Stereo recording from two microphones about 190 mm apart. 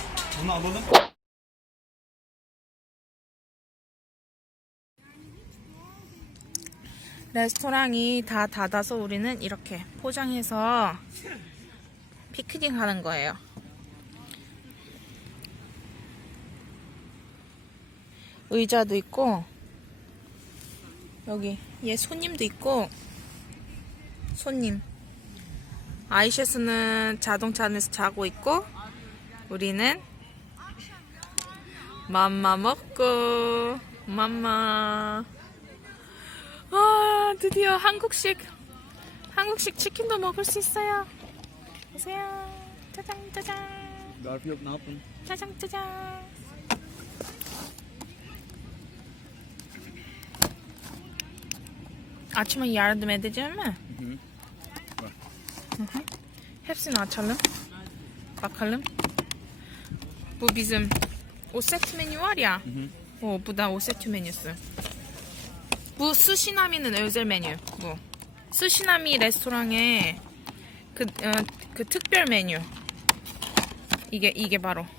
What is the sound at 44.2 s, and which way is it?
Speech, 50° left (ahead or behind).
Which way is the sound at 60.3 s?
10° right (ahead or behind).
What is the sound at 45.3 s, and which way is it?
Speech, 10° right (ahead or behind).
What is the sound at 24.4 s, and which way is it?
A woman's voice, 25° right (ahead or behind).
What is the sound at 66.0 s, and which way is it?
A woman's voice, centre (ahead or behind).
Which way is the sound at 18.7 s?
15° right (ahead or behind).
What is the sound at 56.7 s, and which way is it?
Speech, 10° right (ahead or behind).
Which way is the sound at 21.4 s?
35° right (ahead or behind).